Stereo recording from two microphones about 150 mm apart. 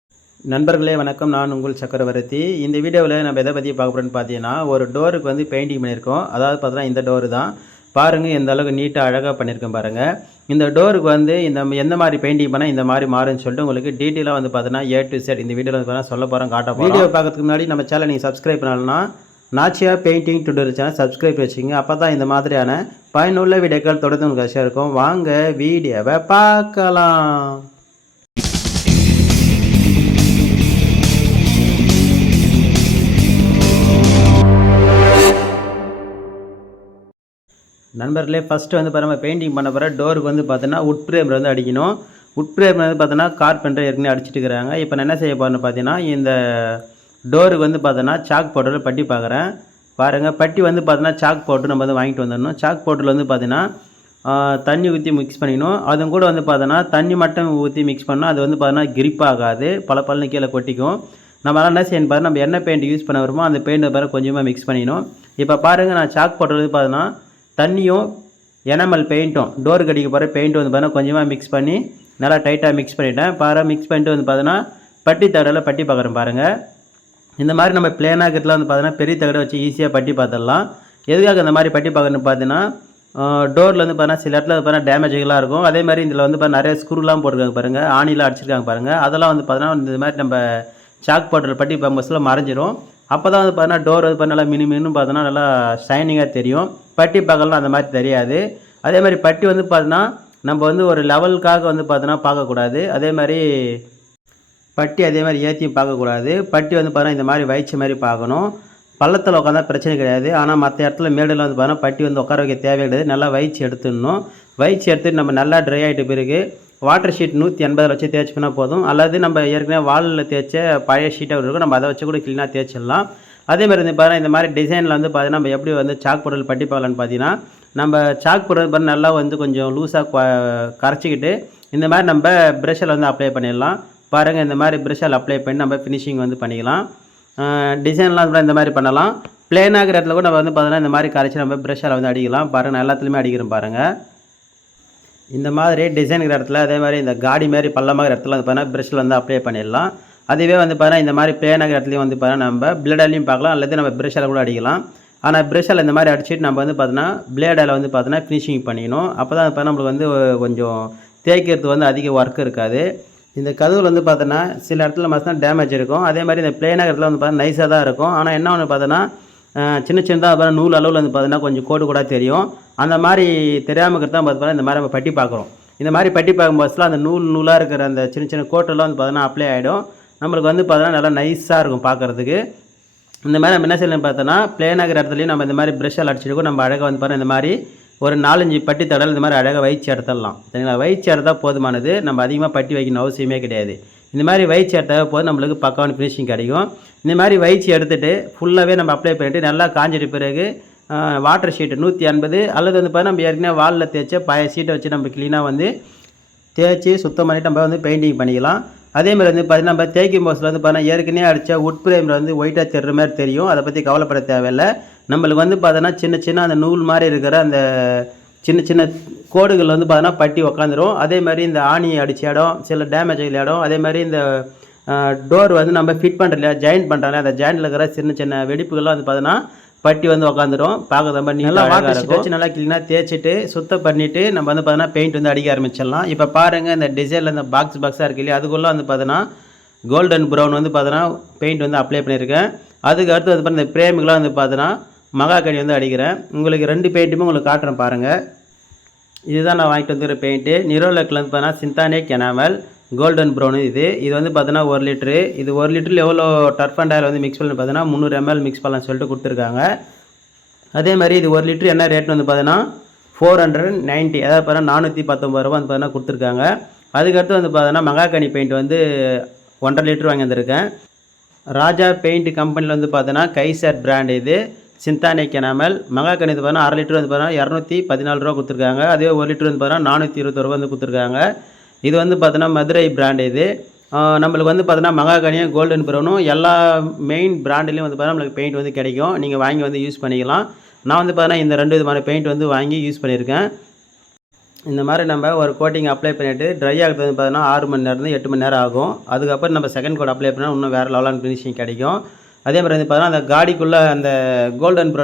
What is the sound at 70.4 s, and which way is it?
A man's voice, 10° left (ahead or behind).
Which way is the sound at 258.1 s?
10° left (ahead or behind).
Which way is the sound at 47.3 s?
10° left (ahead or behind).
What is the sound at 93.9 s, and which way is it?
A man's voice, 10° left (ahead or behind).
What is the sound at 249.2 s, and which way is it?
A man's voice, 15° left (ahead or behind).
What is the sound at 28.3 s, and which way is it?
Music, centre (ahead or behind).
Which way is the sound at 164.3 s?
20° left (ahead or behind).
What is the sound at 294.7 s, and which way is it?
A man's voice, 15° left (ahead or behind).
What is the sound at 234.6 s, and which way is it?
A man's voice, 10° left (ahead or behind).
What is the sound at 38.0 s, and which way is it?
Speech, 15° left (ahead or behind).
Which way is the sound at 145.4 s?
10° left (ahead or behind).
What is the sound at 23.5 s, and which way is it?
A man's voice, 15° left (ahead or behind).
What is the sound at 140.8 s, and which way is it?
A man's voice, 5° left (ahead or behind).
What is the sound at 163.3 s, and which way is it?
A man's voice, 25° left (ahead or behind).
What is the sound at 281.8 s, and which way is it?
A man's voice, centre (ahead or behind).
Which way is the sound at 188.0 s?
10° left (ahead or behind).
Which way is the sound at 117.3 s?
5° left (ahead or behind).